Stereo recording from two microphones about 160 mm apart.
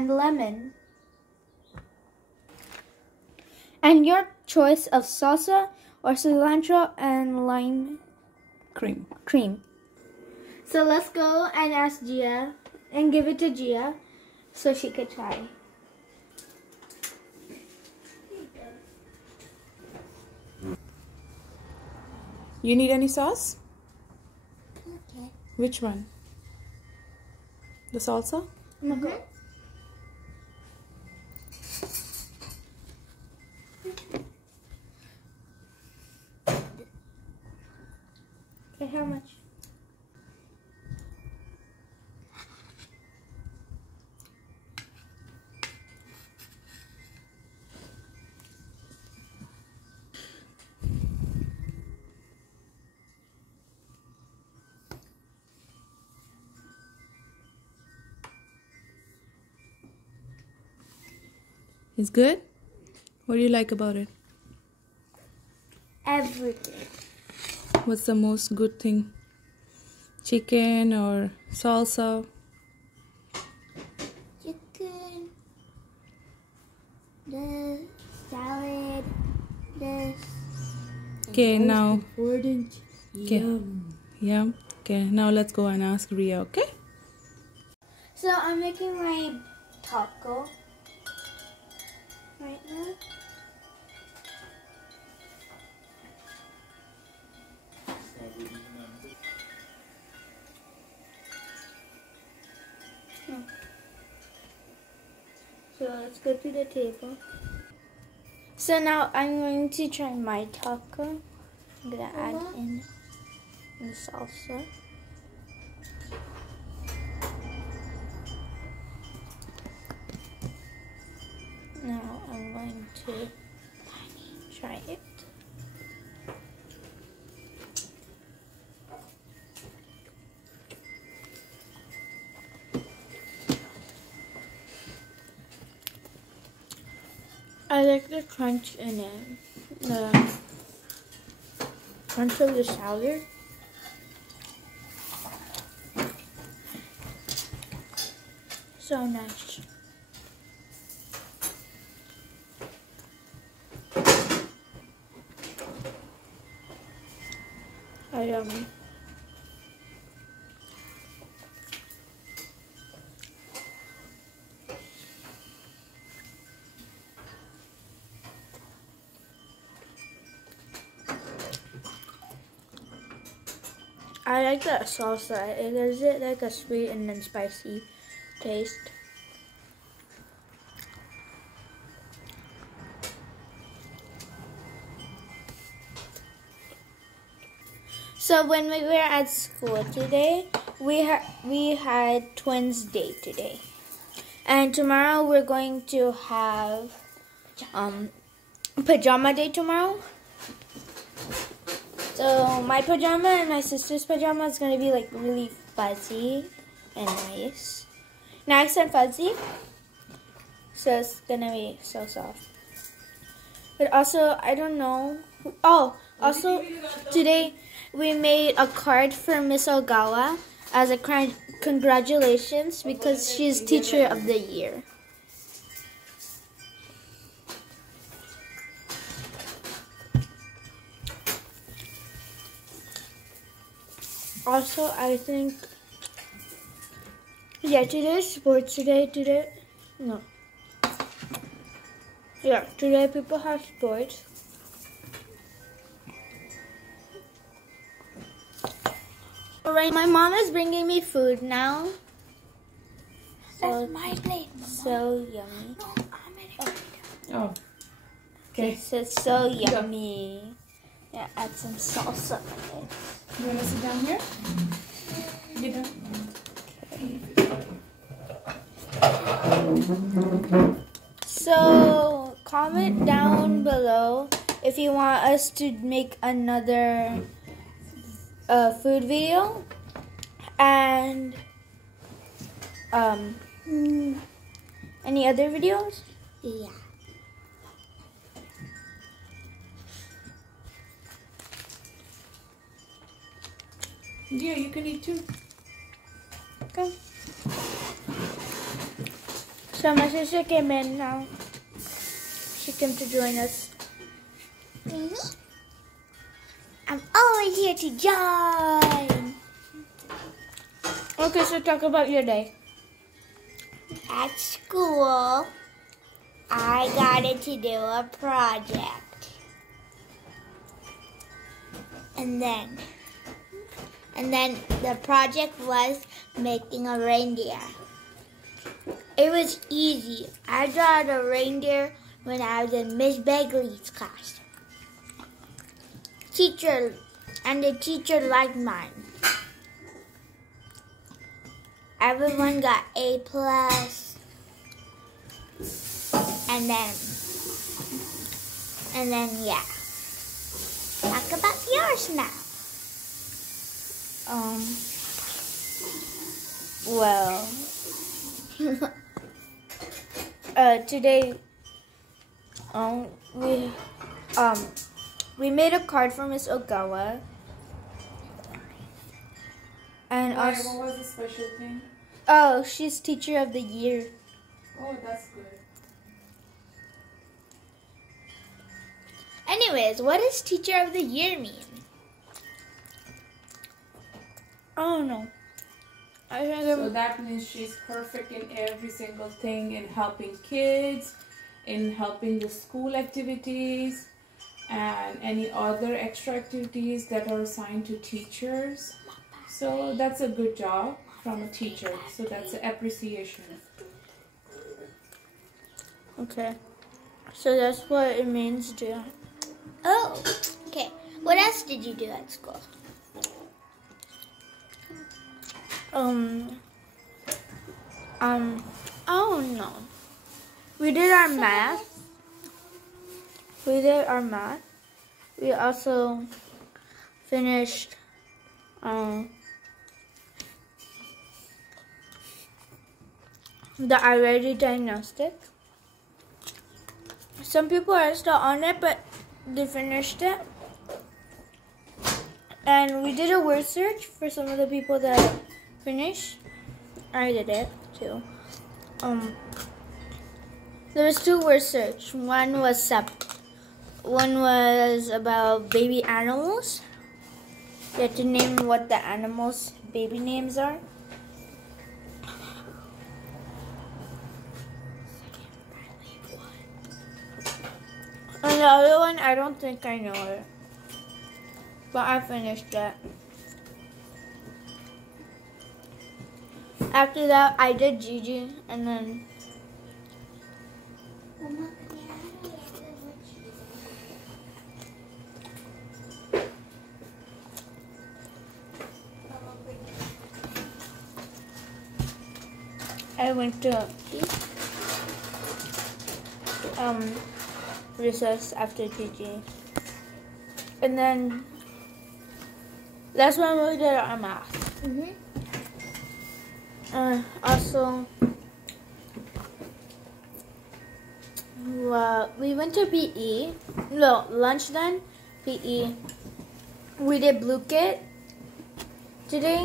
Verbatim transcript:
and lemon. And your choice of salsa or cilantro and lime cream. Cream. So let's go and ask Gia and give it to Gia so she could try. You need any sauce? Okay. Which one? The salsa? Mm-hmm. Okay. Okay, how much? It's good? What do you like about it? Everything. What's the most good thing? Chicken or salsa? Chicken, the salad, this. Okay, now. Important. Okay. Yum. Yum. Okay, now let's go and ask Ria, okay? So I'm making my taco right now. Hmm. So let's go to the table. So now I'm going to try my taco. I'm gonna add uh-huh. in the salsa. Now I'm going to try it. I like the crunch in it, the crunch of the salad. So nice. I yummy. I like the salsa. It gives it like a sweet and then spicy taste. So when we were at school today, we ha we had Twins Day today, and tomorrow we're going to have um pajama day tomorrow. So my pajama and my sister's pajama is going to be like really fuzzy and nice. Nice and fuzzy. So it's going to be so soft. But also, I don't know. Oh, also today we made a card for Miss Ogawa as a congratulations because she's Teacher of the Year. Also, I think, yeah, today's sports day, today, no. Yeah, today people have sports. Alright, my mom is bringing me food now. So, that's my plate, Mama. So yummy. No, I'm gonna oh. oh. Okay. So it's so yummy. Yeah, add some salsa in it. You want to sit down here? Get down. Okay. So, comment down below if you want us to make another a food video, and um, any other videos? Yeah. Yeah, you can eat too. Okay. So my sister came in now. She came to join us. Mm-hmm. I'm always here to join. Okay, so talk about your day. At school, I got to do a project. And then, and then the project was making a reindeer. It was easy. I drew a reindeer when I was in Miss Begley's class. Teacher, and the teacher liked mine. Everyone got A plus, and then, and then yeah. Talk about yours now. Um. Well. uh, today, um, we, um, we made a card for Miss Ogawa. And Why, also, what was the special thing? Oh, she's Teacher of the Year. Oh, that's good. Anyways, what does Teacher of the Year mean? I don't know. I think so that means she's perfect in every single thing, in helping kids, in helping the school activities, and any other extra activities that are assigned to teachers. So that's a good job from a teacher. So that's an appreciation. Okay. So that's what it means to. Oh, okay. What else did you do at school? Um, um, I don't know. We did our math. We did our math. We also finished, um, the Ayurvedic diagnostic. Some people are still on it, but they finished it. And we did a word search for some of the people that finished. I did it too. Um, there was two word search. One was sep. One was about baby animals. You had to name what the animals' baby names are. And the other one, I don't think I know it. But I finished it. After that, I did Gigi, and then... I went to um, recess after Gigi. And then, that's when we did our math. Mm-hmm. Uh, also, well, we went to P E. No, lunch then, P E. We did Blue Kit today.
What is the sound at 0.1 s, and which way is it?
Speech, 15° right (ahead or behind).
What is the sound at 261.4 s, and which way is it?
Speech, 15° right (ahead or behind).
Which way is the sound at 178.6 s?
Centre (ahead or behind).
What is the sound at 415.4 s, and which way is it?
Music, centre (ahead or behind).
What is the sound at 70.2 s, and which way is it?
Speech, 25° left (ahead or behind).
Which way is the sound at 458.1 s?
Centre (ahead or behind).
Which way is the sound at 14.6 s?
20° left (ahead or behind).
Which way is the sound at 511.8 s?
5° left (ahead or behind).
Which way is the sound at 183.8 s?
Centre (ahead or behind).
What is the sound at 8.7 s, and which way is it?
A woman's voice, 5° right (ahead or behind).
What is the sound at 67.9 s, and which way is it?
Speech, 30° left (ahead or behind).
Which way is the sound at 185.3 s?
Centre (ahead or behind).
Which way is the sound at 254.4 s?
40° right (ahead or behind).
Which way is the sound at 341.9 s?
Centre (ahead or behind).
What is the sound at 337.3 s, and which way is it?
A child's voice, centre (ahead or behind).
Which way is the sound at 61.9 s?
40° left (ahead or behind).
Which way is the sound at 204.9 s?
5° left (ahead or behind).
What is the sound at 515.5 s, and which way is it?
A child's voice, 30° right (ahead or behind).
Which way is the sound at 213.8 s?
40° right (ahead or behind).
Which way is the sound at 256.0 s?
25° right (ahead or behind).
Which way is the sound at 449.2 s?
20° right (ahead or behind).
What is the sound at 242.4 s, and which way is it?
Speech, centre (ahead or behind).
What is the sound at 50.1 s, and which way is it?
Music, 35° left (ahead or behind).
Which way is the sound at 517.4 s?
Centre (ahead or behind).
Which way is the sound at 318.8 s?
Centre (ahead or behind).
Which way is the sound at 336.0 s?
Centre (ahead or behind).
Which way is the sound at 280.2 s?
Centre (ahead or behind).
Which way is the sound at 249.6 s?
Centre (ahead or behind).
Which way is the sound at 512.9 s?
30° right (ahead or behind).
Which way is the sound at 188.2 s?
Centre (ahead or behind).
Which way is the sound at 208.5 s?
40° right (ahead or behind).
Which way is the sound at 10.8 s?
90° left.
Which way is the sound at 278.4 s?
Centre (ahead or behind).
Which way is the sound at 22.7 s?
20° left (ahead or behind).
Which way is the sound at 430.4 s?
25° right (ahead or behind).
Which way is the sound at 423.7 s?
5° right (ahead or behind).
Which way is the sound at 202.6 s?
40° right (ahead or behind).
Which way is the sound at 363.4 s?
Centre (ahead or behind).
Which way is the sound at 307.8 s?
5° left (ahead or behind).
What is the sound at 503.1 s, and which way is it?
A woman's voice, 5° left (ahead or behind).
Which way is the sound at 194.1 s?
5° left (ahead or behind).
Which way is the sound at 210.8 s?
40° right (ahead or behind).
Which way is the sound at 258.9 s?
40° right (ahead or behind).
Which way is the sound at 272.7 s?
5° left (ahead or behind).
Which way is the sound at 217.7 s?
10° left (ahead or behind).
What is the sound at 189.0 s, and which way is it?
A woman's voice, centre (ahead or behind).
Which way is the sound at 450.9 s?
Centre (ahead or behind).